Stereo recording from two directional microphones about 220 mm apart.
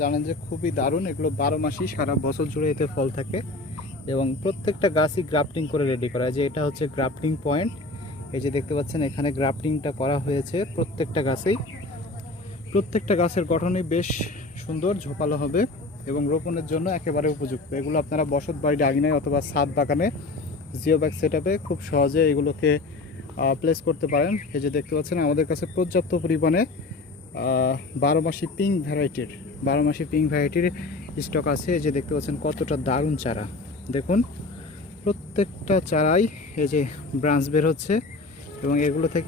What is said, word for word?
জানেন যে খুবই দারুণ, এগুলো বারো মাসই সারা বছর জুড়ে এতে ফল থাকে এবং প্রত্যেকটা গাছই গ্রাফটিং করে রেডি করা হয়। যে এটা হচ্ছে গ্রাফটিং পয়েন্ট, এই যে দেখতে পাচ্ছেন এখানে গ্রাফটিংটা করা হয়েছে প্রত্যেকটা গাছেই। প্রত্যেকটা গাছের গঠনই বেশ সুন্দর, ঝোপালো হবে এবং রোপণের জন্য একেবারে উপযুক্ত। এগুলো আপনারা বসত বাড়ির আঙিনায় অথবা ছাদ বাগানে জিও ব্যাগ সেট আপে খুব সহজে এগুলোকে প্লেস করতে পারেন। এই যে দেখতে পাচ্ছেন আমাদের কাছে পর্যাপ্ত পরিমাণে বারো মাসি পিঙ্ক ভ্যারাইটির বারো মাসি পিঙ্ক ভ্যারাইটির স্টক আছে। এই যে দেখতে পাচ্ছেন কতটা দারুণ চারা, দেখুন প্রত্যেকটা চারাই এই যে ব্রাঞ্চ বের হচ্ছে এবং এগুলো থেকে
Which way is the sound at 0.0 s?
35° left (ahead or behind).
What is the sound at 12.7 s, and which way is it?
Speech, 35° left (ahead or behind).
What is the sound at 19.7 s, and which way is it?
Speech, 45° left (ahead or behind).